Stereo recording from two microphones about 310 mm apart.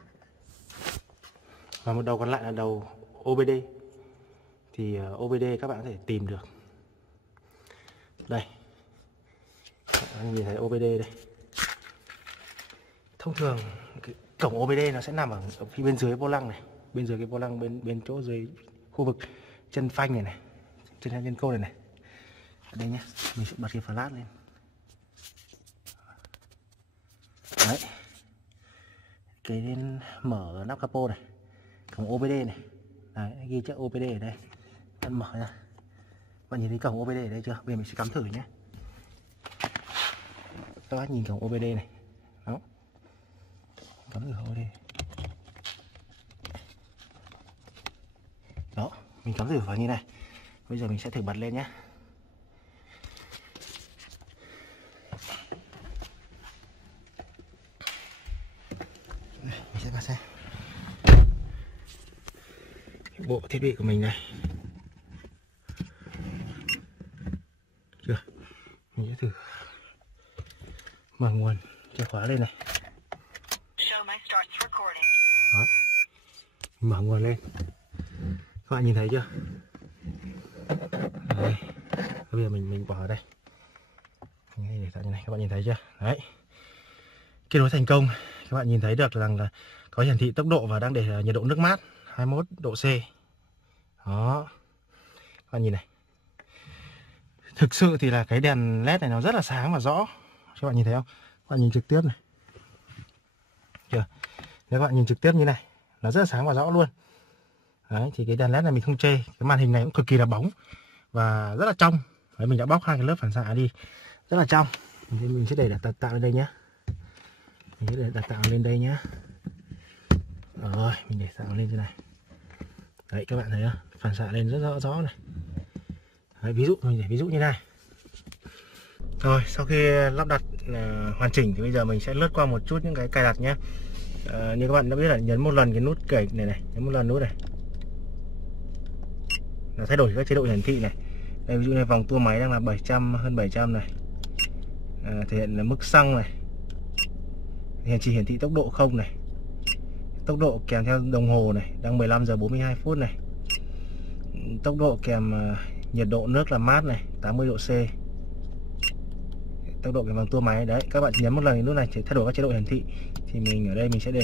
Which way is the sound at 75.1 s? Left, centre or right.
Right.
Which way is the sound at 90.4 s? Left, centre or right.
Centre.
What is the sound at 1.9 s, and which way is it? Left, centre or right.
A man's voice, centre.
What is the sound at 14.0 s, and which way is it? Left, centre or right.
A man's voice, centre.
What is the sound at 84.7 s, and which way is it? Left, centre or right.
Speech, centre.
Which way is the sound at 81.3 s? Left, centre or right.
Centre.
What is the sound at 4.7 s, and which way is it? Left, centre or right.
A man's voice, centre.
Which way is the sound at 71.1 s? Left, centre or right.
Centre.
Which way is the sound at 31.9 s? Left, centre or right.
Centre.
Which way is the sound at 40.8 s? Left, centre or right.
Centre.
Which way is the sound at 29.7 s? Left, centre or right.
Centre.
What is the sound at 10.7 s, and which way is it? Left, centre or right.
A man's voice, centre.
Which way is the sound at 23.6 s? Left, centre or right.
Centre.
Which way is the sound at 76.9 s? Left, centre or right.
Centre.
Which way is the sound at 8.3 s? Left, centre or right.
Centre.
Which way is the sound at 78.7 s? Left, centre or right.
Centre.